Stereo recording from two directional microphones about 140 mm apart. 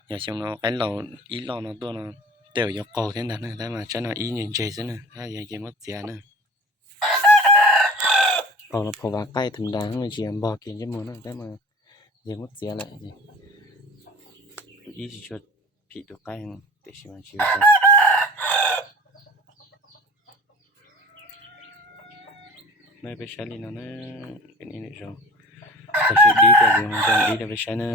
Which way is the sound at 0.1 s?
35° right (ahead or behind).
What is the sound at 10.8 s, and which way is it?
Speech, 15° left (ahead or behind).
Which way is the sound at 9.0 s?
25° left (ahead or behind).